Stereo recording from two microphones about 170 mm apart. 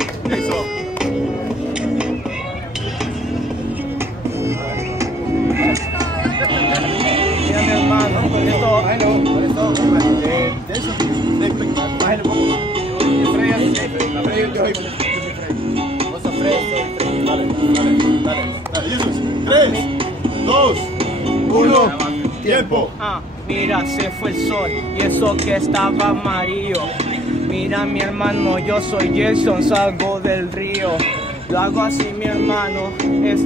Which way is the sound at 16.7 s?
35° right (ahead or behind).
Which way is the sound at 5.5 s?
15° right (ahead or behind).